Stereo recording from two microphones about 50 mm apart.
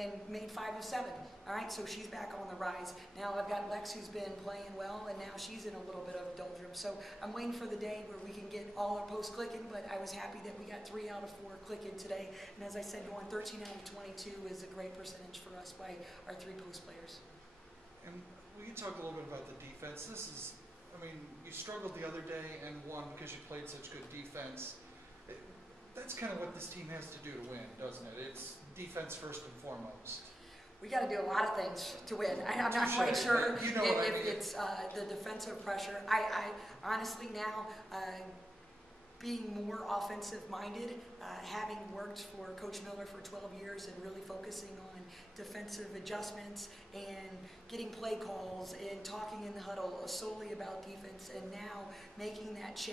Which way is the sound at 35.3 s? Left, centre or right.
Centre.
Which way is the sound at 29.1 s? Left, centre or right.
Right.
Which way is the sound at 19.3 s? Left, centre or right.
Right.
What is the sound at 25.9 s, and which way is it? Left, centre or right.
A woman's voice, right.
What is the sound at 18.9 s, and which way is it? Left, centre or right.
A man's voice, right.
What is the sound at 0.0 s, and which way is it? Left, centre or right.
A woman's voice, centre.